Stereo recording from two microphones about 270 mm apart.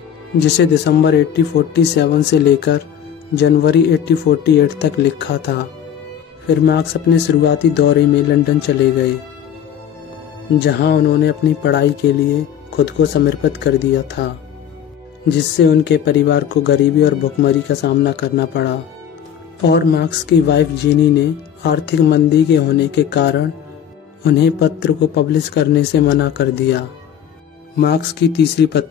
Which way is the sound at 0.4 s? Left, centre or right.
Left.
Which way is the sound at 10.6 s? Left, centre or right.
Left.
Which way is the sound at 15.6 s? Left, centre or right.
Left.